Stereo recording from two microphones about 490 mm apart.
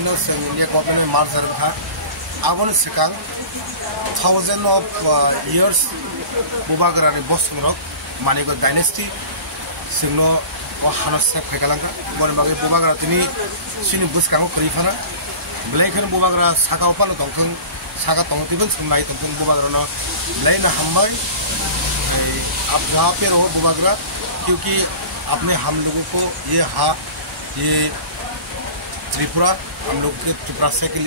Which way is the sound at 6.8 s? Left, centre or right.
Right.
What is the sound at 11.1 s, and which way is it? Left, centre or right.
Speech, right.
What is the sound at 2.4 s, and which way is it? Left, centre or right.
Speech, right.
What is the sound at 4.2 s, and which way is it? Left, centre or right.
Speech, right.